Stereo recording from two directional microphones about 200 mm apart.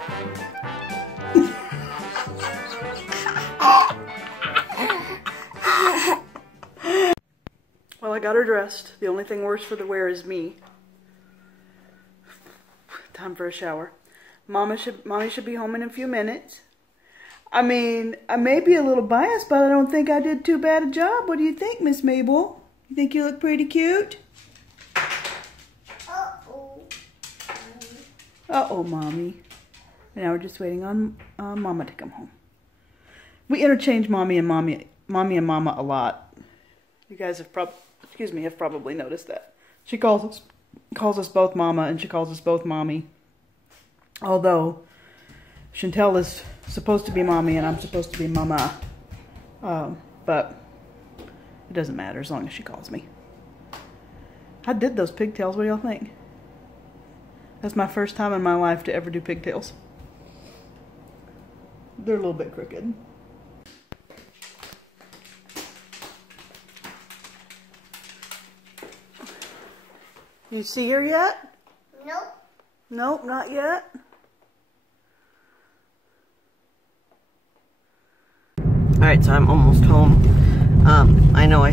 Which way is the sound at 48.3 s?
15° right (ahead or behind).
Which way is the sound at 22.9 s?
35° left (ahead or behind).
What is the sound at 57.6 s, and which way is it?
Speech, 5° left (ahead or behind).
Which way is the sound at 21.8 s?
50° left (ahead or behind).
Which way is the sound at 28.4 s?
5° right (ahead or behind).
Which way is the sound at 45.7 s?
10° right (ahead or behind).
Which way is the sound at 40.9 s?
5° right (ahead or behind).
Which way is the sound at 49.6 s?
5° right (ahead or behind).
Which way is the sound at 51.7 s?
Centre (ahead or behind).